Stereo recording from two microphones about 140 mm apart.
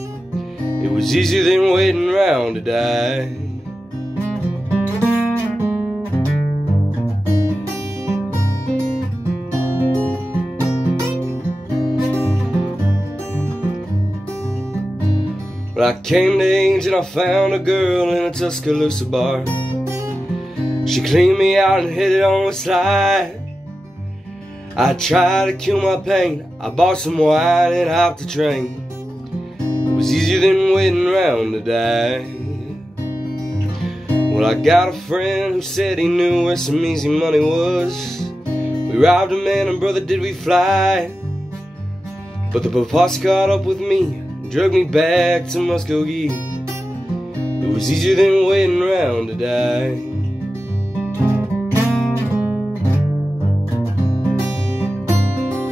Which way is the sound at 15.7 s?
Centre (ahead or behind).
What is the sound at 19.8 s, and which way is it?
Music, 20° right (ahead or behind).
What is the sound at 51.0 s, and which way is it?
Music, 15° right (ahead or behind).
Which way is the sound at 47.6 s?
Centre (ahead or behind).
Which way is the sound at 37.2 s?
Centre (ahead or behind).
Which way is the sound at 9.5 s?
15° right (ahead or behind).